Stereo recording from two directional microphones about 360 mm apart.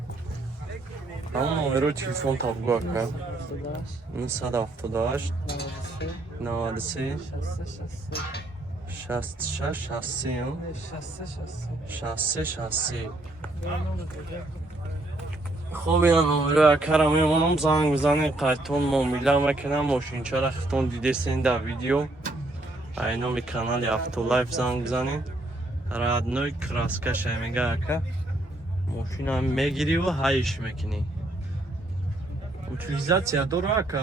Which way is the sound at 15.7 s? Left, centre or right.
Centre.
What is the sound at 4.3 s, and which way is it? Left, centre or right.
Speech, centre.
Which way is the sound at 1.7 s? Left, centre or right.
Centre.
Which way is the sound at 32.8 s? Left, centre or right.
Centre.